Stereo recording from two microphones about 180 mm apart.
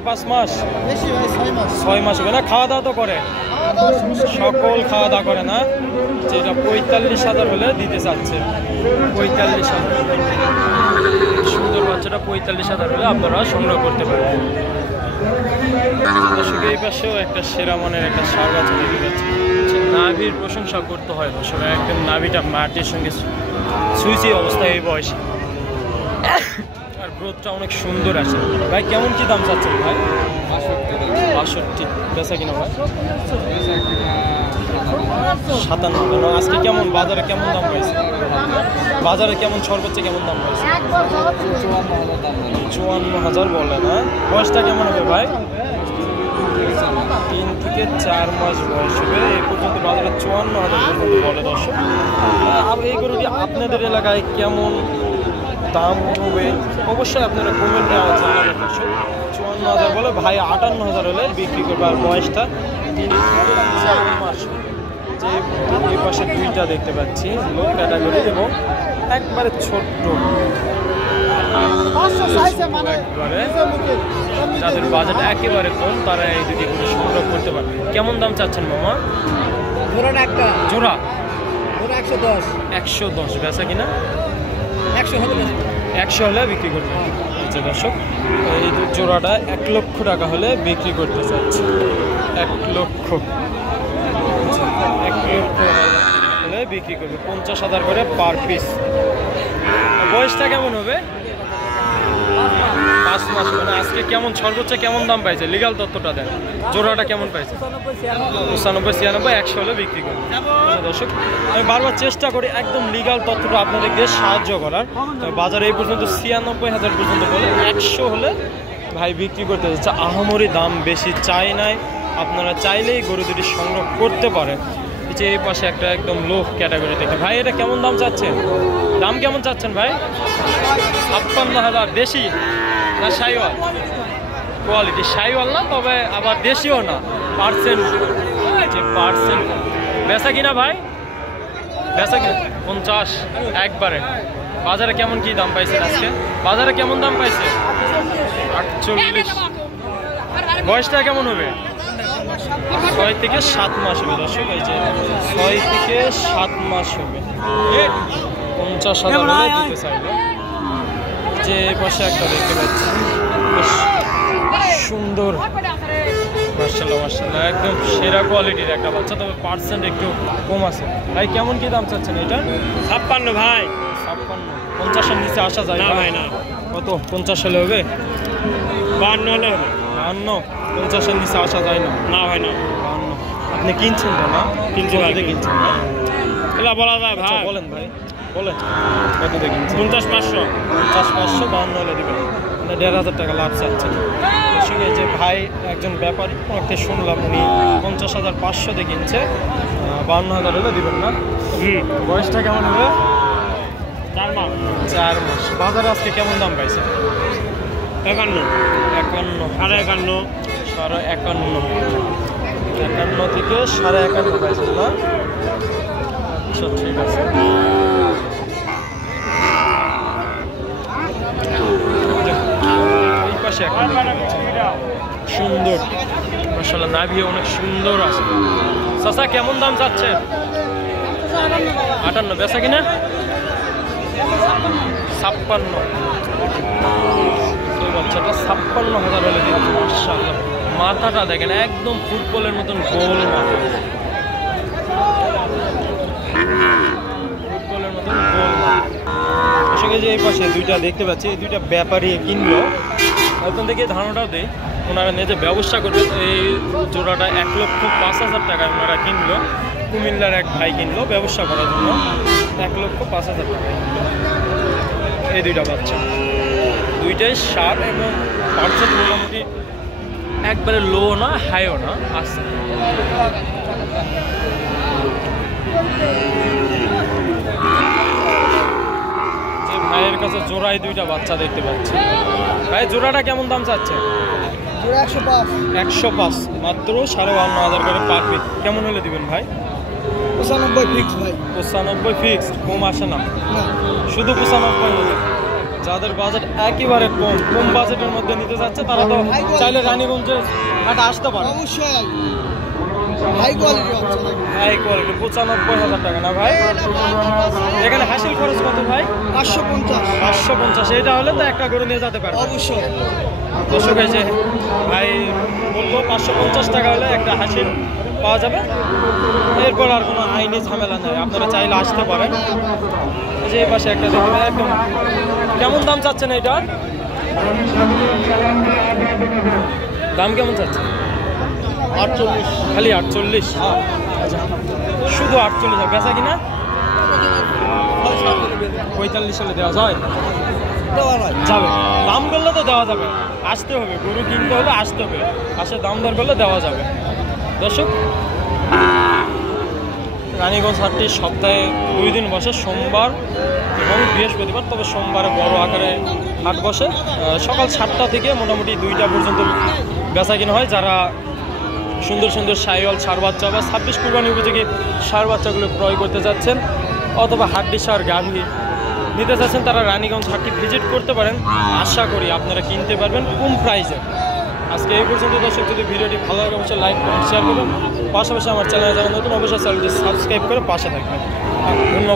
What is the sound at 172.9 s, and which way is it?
Speech, 30° left (ahead or behind).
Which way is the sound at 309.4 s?
50° left (ahead or behind).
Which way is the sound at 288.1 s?
20° left (ahead or behind).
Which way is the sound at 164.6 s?
15° left (ahead or behind).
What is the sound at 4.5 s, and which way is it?
Speech, 10° left (ahead or behind).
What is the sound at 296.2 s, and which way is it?
A man's voice, 15° left (ahead or behind).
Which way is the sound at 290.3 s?
45° left (ahead or behind).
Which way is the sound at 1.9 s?
15° left (ahead or behind).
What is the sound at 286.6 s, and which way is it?
Speech, 45° left (ahead or behind).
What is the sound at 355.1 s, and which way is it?
Speech, 15° left (ahead or behind).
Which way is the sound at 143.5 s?
5° left (ahead or behind).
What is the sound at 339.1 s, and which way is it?
Speech, 15° left (ahead or behind).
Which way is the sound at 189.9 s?
40° left (ahead or behind).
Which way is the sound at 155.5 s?
10° left (ahead or behind).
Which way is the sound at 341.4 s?
15° left (ahead or behind).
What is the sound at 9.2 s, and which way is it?
Speech, 10° left (ahead or behind).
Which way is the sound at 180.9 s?
10° left (ahead or behind).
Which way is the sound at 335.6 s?
20° right (ahead or behind).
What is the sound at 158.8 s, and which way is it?
Speech, 25° left (ahead or behind).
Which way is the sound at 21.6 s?
10° left (ahead or behind).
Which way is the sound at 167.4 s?
5° left (ahead or behind).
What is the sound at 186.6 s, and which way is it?
Speech, 45° left (ahead or behind).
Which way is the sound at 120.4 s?
10° left (ahead or behind).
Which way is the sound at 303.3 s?
55° left (ahead or behind).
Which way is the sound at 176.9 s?
10° left (ahead or behind).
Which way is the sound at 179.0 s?
40° left (ahead or behind).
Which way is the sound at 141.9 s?
10° left (ahead or behind).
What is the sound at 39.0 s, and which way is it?
Speech, 25° left (ahead or behind).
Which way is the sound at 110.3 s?
90° left.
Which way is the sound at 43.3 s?
20° left (ahead or behind).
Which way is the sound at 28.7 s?
25° left (ahead or behind).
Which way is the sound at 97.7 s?
5° left (ahead or behind).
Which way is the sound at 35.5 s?
20° left (ahead or behind).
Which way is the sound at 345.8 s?
10° left (ahead or behind).